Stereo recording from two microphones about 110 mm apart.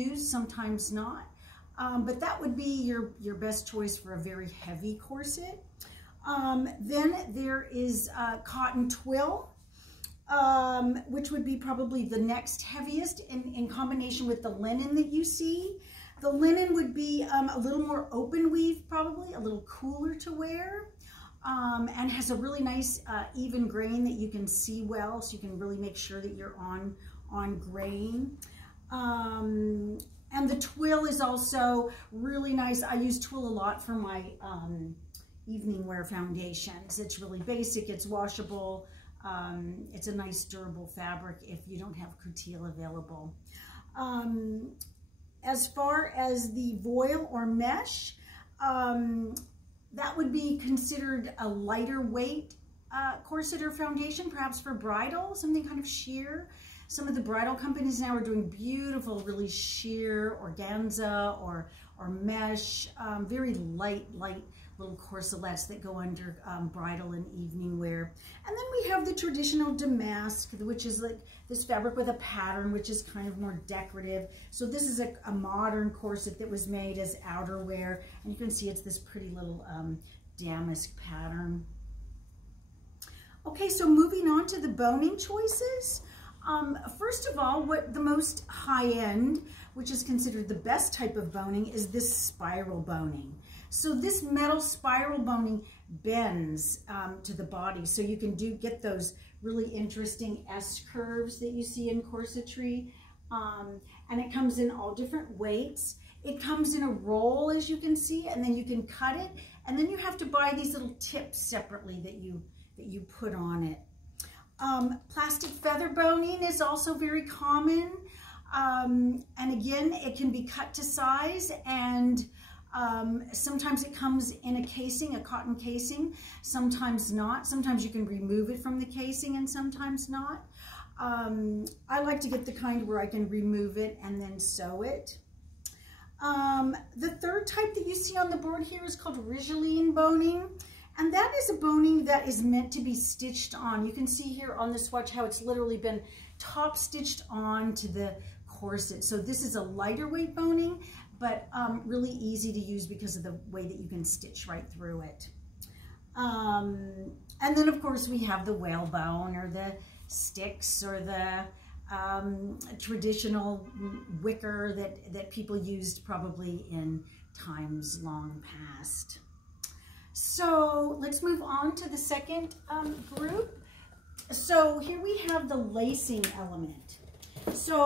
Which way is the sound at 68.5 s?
30° right (ahead or behind).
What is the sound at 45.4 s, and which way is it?
A woman's voice, 30° right (ahead or behind).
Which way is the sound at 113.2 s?
25° right (ahead or behind).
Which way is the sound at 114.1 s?
30° right (ahead or behind).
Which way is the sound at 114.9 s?
30° right (ahead or behind).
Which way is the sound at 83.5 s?
30° right (ahead or behind).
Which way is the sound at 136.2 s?
30° right (ahead or behind).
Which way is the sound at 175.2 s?
45° right (ahead or behind).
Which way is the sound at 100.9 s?
45° right (ahead or behind).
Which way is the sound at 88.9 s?
25° right (ahead or behind).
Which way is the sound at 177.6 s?
60° right (ahead or behind).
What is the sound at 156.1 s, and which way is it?
A woman's voice, 25° right (ahead or behind).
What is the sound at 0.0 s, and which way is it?
A woman's voice, 30° right (ahead or behind).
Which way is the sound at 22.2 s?
30° right (ahead or behind).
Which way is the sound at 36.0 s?
30° right (ahead or behind).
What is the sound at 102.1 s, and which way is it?
A woman's voice, 40° right (ahead or behind).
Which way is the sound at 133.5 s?
30° right (ahead or behind).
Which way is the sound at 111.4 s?
30° right (ahead or behind).